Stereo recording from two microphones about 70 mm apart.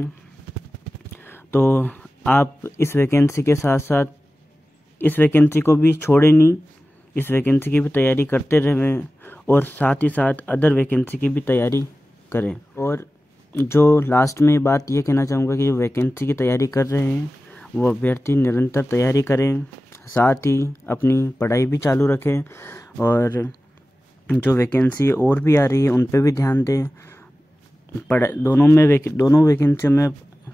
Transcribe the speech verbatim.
तो आप इस वैकेंसी के साथ साथ इस वैकेंसी को भी छोड़े नहीं, इस वैकेंसी की भी तैयारी करते रहें और साथ ही साथ अदर वैकेंसी की भी तैयारी करें। और जो लास्ट में बात ये कहना चाहूँगा कि जो वैकेंसी की तैयारी कर रहे हैं वो अभ्यर्थी निरंतर तैयारी करें, साथ ही अपनी पढ़ाई भी चालू रखें और जो वैकेंसी और भी आ रही है उन पे भी ध्यान दें। पढ़ दोनों में वेक, दोनों वैकेंसियों में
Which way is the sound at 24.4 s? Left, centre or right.
Left.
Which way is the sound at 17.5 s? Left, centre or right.
Centre.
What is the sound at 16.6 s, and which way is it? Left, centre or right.
Speech, left.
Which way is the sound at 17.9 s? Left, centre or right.
Left.